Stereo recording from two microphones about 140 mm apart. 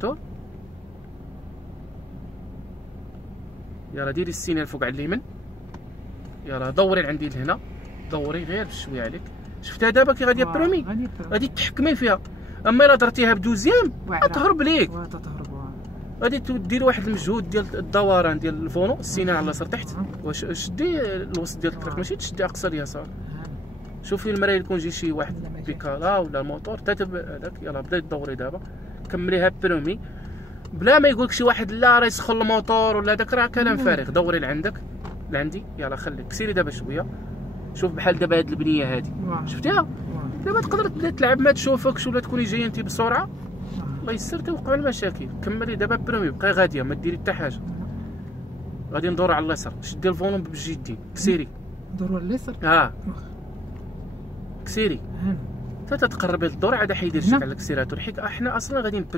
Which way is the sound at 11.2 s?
25° left (ahead or behind).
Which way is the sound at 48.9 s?
20° left (ahead or behind).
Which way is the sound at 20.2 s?
20° left (ahead or behind).